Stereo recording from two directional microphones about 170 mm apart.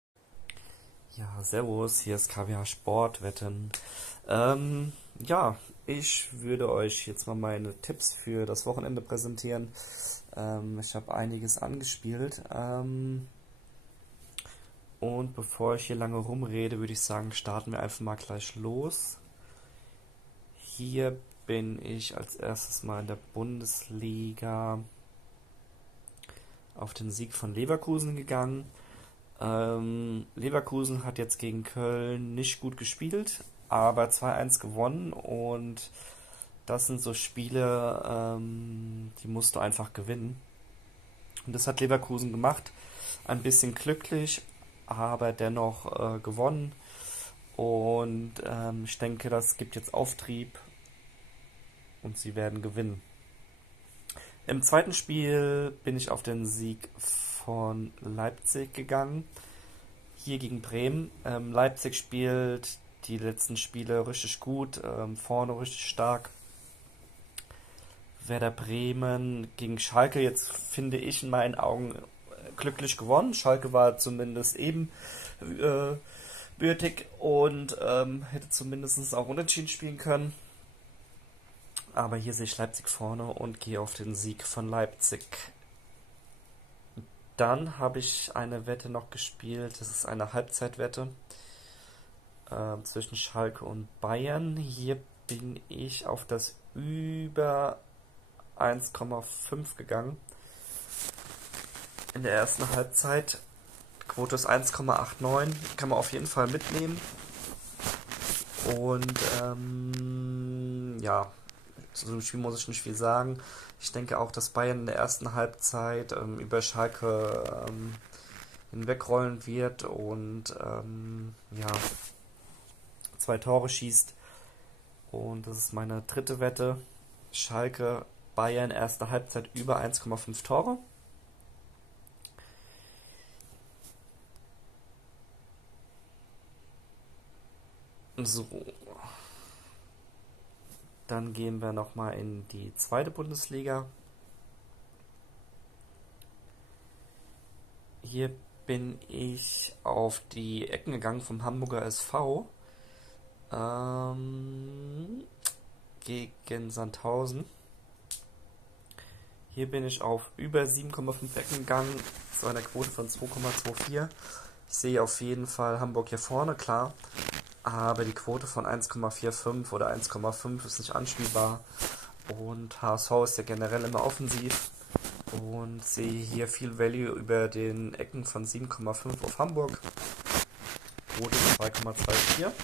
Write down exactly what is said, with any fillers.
Ja, servus, hier ist K W H Sportwetten. Ähm, ja, ich würde euch jetzt mal meine Tipps für das Wochenende präsentieren. Ähm, ich habe einiges angespielt. Ähm, und bevor ich hier lange rumrede, würde ich sagen, starten wir einfach mal gleich los. Hier bin ich als erstes mal in der Bundesliga auf den Sieg von Leverkusen gegangen. Ähm, Leverkusen hat jetzt gegen Köln nicht gut gespielt, aber zwei eins gewonnen, und das sind so Spiele, ähm, die musst du einfach gewinnen. Und das hat Leverkusen gemacht, ein bisschen glücklich, aber dennoch äh, gewonnen, und ähm, ich denke, das gibt jetzt Auftrieb und sie werden gewinnen. Im zweiten Spiel bin ich auf den Sieg von Leipzig gegangen, hier gegen Bremen. Ähm, Leipzig spielt die letzten Spiele richtig gut, ähm, vorne richtig stark. Werder Bremen gegen Schalke jetzt, finde ich, in meinen Augen glücklich gewonnen. Schalke war zumindest ebenbürtig äh, und ähm, hätte zumindest auch unentschieden spielen können. Aber hier sehe ich Leipzig vorne und gehe auf den Sieg von Leipzig. Dann habe ich eine Wette noch gespielt, das ist eine Halbzeitwette äh, zwischen Schalke und Bayern. Hier bin ich auf das über eins Komma fünf gegangen. In der ersten Halbzeit, Quote ist eins Komma neunundachtzig, kann man auf jeden Fall mitnehmen. Und ähm, ja, zu dem Spiel muss ich nicht viel sagen. Ich denke auch, dass Bayern in der ersten Halbzeit ähm, über Schalke ähm, hinwegrollen wird und ähm, ja, zwei Tore schießt. Und das ist meine dritte Wette. Schalke, Bayern, erste Halbzeit über eins Komma fünf Tore. So. Dann gehen wir nochmal in die zweite Bundesliga. Hier bin ich auf die Ecken gegangen vom Hamburger S V ähm, gegen Sandhausen. Hier bin ich auf über sieben Komma fünf Ecken gegangen, zu einer Quote von zwei Komma vierundzwanzig. Ich sehe auf jeden Fall Hamburg hier vorne, klar. Aber die Quote von eins Komma fünfundvierzig oder eins Komma fünf ist nicht anspielbar. Und H S V ist ja generell immer offensiv. Und sehe hier viel Value über den Ecken von sieben Komma fünf auf Hamburg. Quote zwei Komma vierundzwanzig.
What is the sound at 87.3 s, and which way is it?
Speech, 10° right (ahead or behind).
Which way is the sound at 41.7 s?
Centre (ahead or behind).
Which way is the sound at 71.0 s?
5° right (ahead or behind).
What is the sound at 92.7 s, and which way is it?
Speech, 15° right (ahead or behind).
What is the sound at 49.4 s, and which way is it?
Speech, 15° right (ahead or behind).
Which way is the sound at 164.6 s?
Centre (ahead or behind).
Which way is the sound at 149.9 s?
Centre (ahead or behind).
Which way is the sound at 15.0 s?
5° right (ahead or behind).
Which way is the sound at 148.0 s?
10° right (ahead or behind).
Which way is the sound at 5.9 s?
15° right (ahead or behind).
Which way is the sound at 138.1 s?
Centre (ahead or behind).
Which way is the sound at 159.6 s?
10° right (ahead or behind).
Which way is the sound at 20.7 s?
10° right (ahead or behind).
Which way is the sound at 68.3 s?
Centre (ahead or behind).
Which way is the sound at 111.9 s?
Centre (ahead or behind).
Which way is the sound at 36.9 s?
Centre (ahead or behind).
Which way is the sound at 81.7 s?
15° right (ahead or behind).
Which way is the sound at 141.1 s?
15° right (ahead or behind).